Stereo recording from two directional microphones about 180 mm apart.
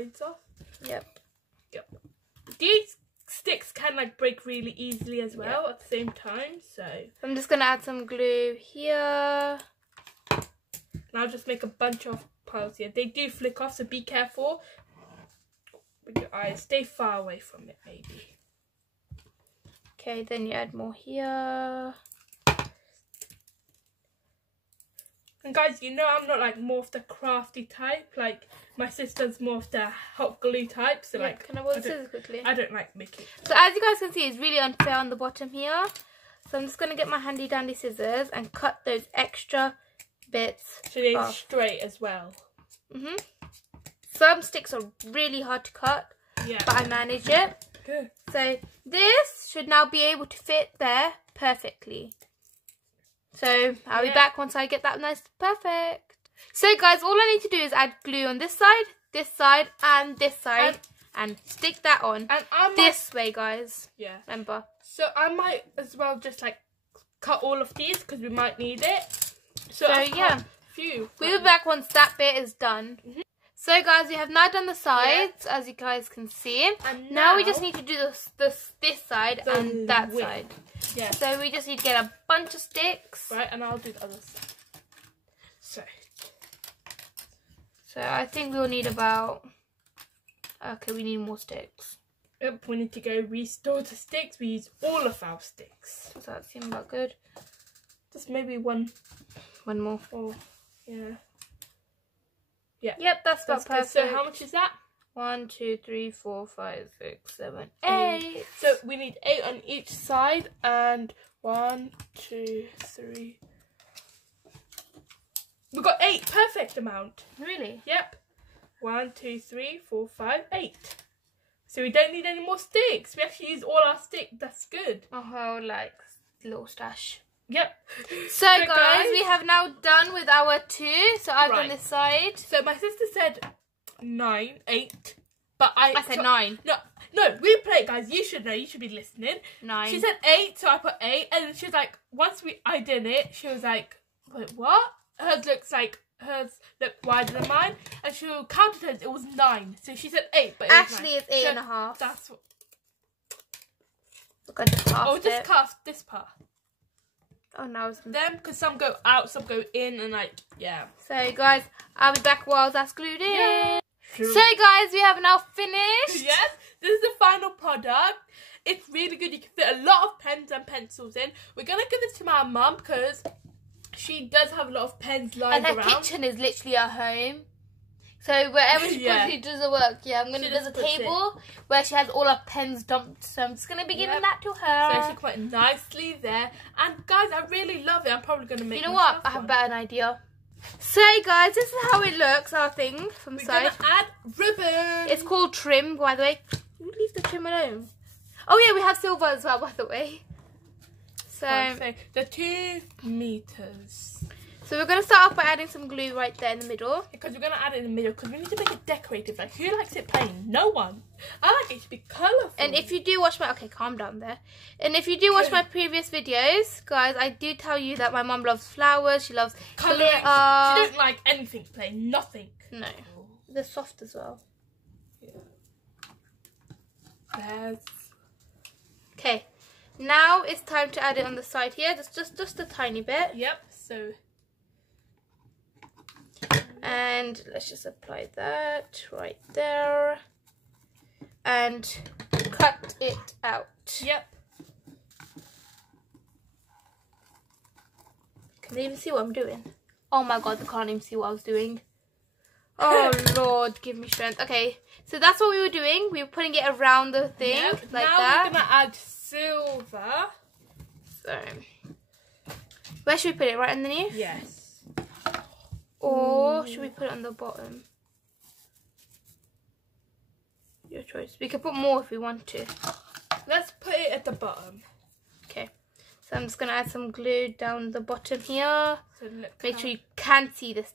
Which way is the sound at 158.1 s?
55° right (ahead or behind).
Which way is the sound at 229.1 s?
Centre (ahead or behind).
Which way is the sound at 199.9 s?
5° left (ahead or behind).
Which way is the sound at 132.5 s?
45° right (ahead or behind).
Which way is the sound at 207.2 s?
50° right (ahead or behind).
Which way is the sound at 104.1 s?
35° right (ahead or behind).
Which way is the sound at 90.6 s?
5° left (ahead or behind).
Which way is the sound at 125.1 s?
5° left (ahead or behind).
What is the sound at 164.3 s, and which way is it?
A woman's voice, centre (ahead or behind).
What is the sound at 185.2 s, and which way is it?
A woman's voice, 50° right (ahead or behind).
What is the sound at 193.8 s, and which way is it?
Speech, 50° right (ahead or behind).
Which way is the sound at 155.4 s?
45° right (ahead or behind).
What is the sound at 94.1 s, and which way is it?
Speech, 45° right (ahead or behind).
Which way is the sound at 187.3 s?
45° right (ahead or behind).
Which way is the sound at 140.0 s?
50° right (ahead or behind).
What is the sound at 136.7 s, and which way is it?
A woman's voice, 50° right (ahead or behind).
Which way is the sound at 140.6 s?
45° right (ahead or behind).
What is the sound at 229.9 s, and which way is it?
A woman's voice, 5° right (ahead or behind).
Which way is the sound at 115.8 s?
45° right (ahead or behind).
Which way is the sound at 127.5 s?
50° right (ahead or behind).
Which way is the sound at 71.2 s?
10° left (ahead or behind).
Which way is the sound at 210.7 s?
50° right (ahead or behind).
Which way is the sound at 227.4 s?
55° right (ahead or behind).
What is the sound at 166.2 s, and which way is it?
A woman's voice, 45° right (ahead or behind).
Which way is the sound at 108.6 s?
45° right (ahead or behind).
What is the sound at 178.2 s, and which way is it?
A woman's voice, 5° left (ahead or behind).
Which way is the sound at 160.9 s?
10° left (ahead or behind).